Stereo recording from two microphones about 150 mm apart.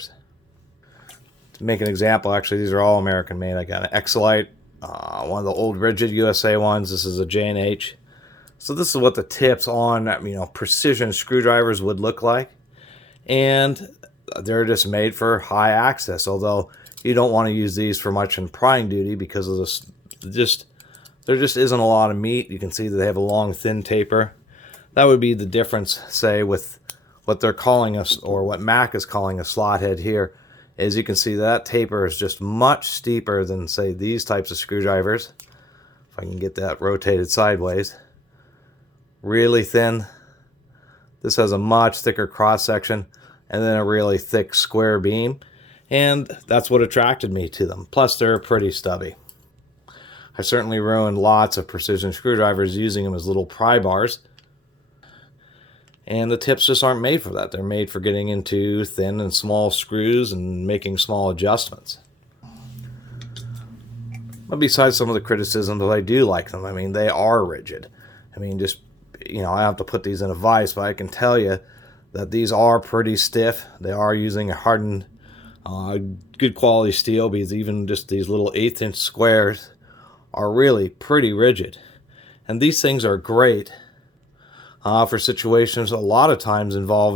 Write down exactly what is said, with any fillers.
To make an example, actually, these are all American made. I got an Exolite, uh, one of the old rigid U S A ones. This is a J and H. So this is what the tips on, you know, precision screwdrivers would look like. And they're just made for high access, although you don't want to use these for much in prying duty because of this. Just there just isn't a lot of meat. You can see that they have a long, thin taper. That would be the difference, say, with what they're calling us, or what Mac is calling a slot head here. As you can see, that taper is just much steeper than, say, these types of screwdrivers. If I can get that rotated sideways. Really thin. This has a much thicker cross section, and then a really thick square beam. And that's what attracted me to them. Plus, they're pretty stubby. I certainly ruined lots of precision screwdrivers using them as little pry bars. And the tips just aren't made for that. They're made for getting into thin and small screws and making small adjustments. But besides some of the criticisms, I do like them. I mean, they are rigid. I mean, just, you know, I have to put these in a vise, but I can tell you that these are pretty stiff. They are using a hardened, uh, good quality steel, because even just these little eighth inch squares are really pretty rigid. And these things are great uh, for situations a lot of times involving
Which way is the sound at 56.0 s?
40° left (ahead or behind).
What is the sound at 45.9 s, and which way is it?
Speech, 50° left (ahead or behind).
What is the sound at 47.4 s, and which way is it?
Speech, 25° left (ahead or behind).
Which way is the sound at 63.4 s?
Centre (ahead or behind).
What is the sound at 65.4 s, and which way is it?
Speech, 20° left (ahead or behind).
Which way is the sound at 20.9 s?
30° left (ahead or behind).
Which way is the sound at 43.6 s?
20° left (ahead or behind).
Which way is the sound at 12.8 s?
40° left (ahead or behind).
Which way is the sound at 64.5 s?
30° left (ahead or behind).